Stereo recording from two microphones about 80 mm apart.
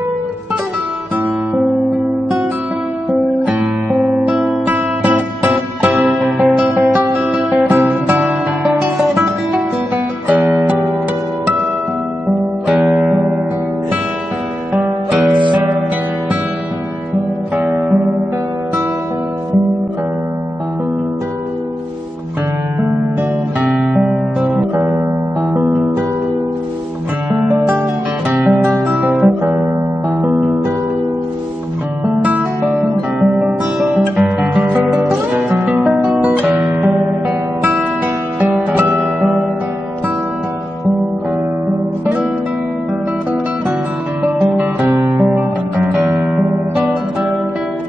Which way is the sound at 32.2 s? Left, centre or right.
Centre.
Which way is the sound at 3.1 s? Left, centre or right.
Centre.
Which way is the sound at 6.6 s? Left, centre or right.
Right.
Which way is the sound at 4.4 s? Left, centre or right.
Centre.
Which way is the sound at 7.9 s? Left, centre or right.
Centre.